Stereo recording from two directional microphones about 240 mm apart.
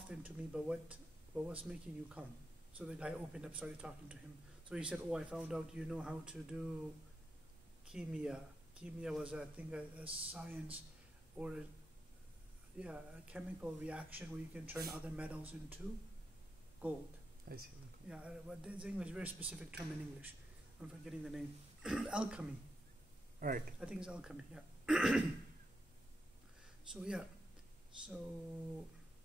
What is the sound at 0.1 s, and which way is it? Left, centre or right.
Speech, centre.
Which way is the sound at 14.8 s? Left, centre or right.
Centre.